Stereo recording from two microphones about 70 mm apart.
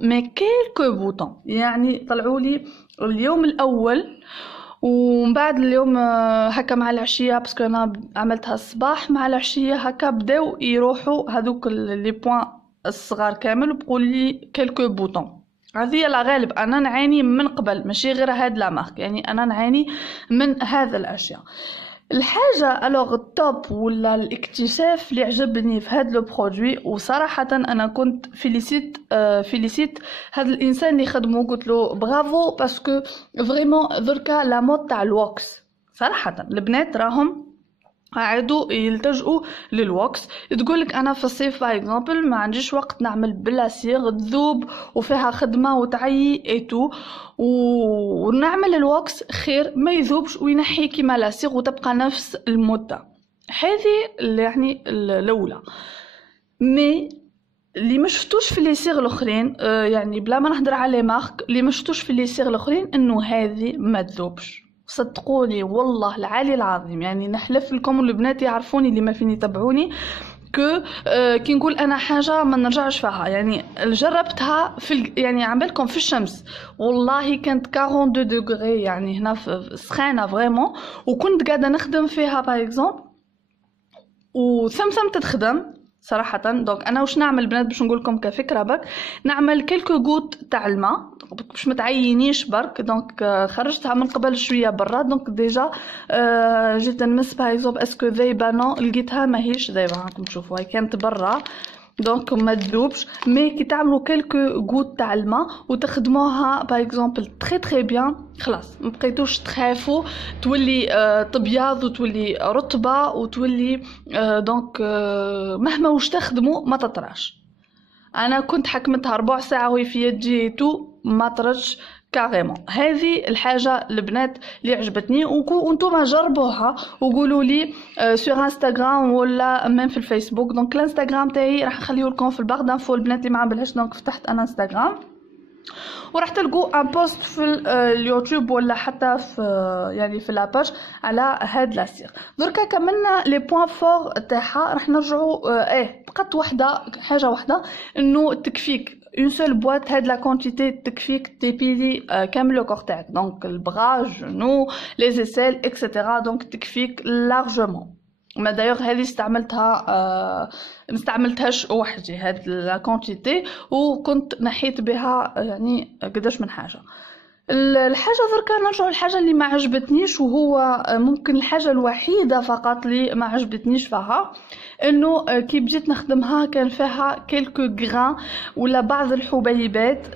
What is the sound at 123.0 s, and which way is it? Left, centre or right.
Speech, right.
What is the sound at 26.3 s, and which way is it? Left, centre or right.
Speech, left.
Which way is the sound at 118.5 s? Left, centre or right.
Centre.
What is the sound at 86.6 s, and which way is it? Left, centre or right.
A woman's voice, centre.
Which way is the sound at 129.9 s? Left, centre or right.
Centre.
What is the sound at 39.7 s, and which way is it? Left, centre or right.
Speech, centre.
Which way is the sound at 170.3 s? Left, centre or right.
Left.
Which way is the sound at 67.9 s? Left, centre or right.
Centre.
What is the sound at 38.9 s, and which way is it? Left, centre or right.
Speech, right.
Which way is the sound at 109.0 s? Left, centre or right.
Left.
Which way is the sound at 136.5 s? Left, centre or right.
Left.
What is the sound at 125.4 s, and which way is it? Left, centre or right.
A woman's voice, left.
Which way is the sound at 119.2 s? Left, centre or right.
Centre.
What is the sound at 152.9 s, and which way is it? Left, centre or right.
A woman's voice, left.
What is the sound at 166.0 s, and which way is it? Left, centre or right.
Speech, left.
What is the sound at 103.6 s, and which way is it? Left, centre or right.
A woman's voice, left.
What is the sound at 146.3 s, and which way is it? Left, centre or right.
Speech, left.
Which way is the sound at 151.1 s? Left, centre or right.
Left.